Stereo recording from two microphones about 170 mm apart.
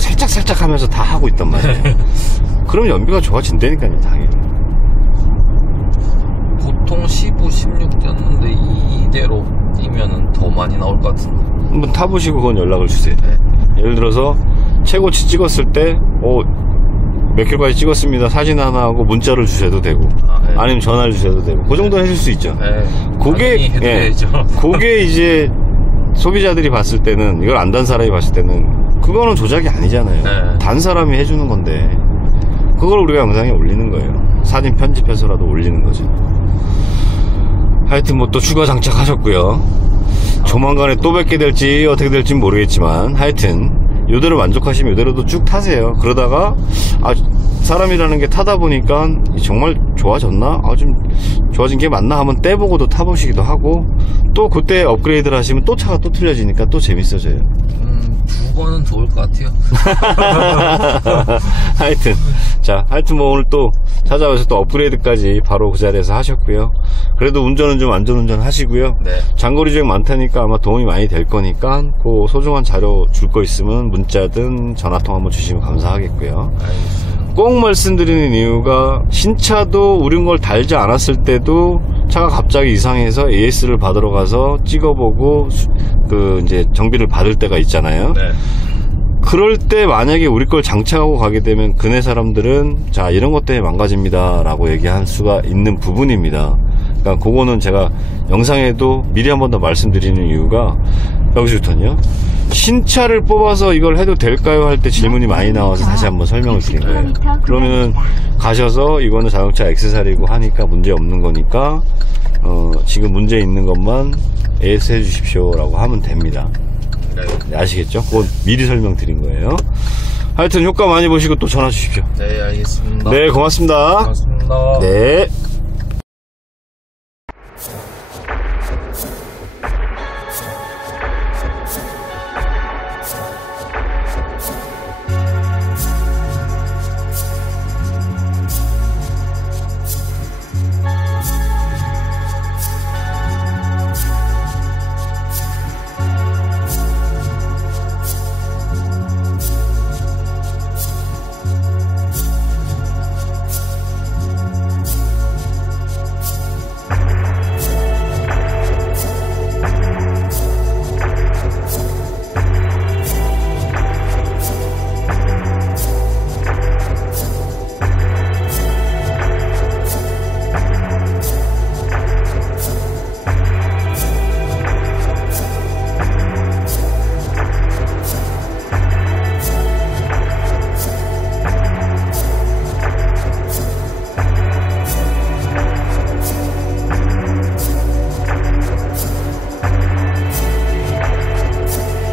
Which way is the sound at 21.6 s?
20° left (ahead or behind).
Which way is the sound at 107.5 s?
5° left (ahead or behind).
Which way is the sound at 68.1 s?
15° left (ahead or behind).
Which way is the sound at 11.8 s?
Centre (ahead or behind).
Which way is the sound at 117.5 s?
10° left (ahead or behind).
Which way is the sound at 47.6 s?
5° left (ahead or behind).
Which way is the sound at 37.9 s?
Centre (ahead or behind).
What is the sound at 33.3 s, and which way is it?
Speech, 15° left (ahead or behind).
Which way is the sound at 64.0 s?
5° right (ahead or behind).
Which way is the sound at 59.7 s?
10° right (ahead or behind).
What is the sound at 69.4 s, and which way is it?
Speech, 5° right (ahead or behind).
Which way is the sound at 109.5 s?
15° left (ahead or behind).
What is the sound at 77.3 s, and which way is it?
Speech, 5° right (ahead or behind).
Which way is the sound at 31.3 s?
20° left (ahead or behind).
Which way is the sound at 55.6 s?
20° left (ahead or behind).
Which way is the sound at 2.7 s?
5° right (ahead or behind).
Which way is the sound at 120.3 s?
Centre (ahead or behind).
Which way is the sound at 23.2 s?
Centre (ahead or behind).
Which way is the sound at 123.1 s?
5° right (ahead or behind).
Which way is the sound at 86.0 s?
5° left (ahead or behind).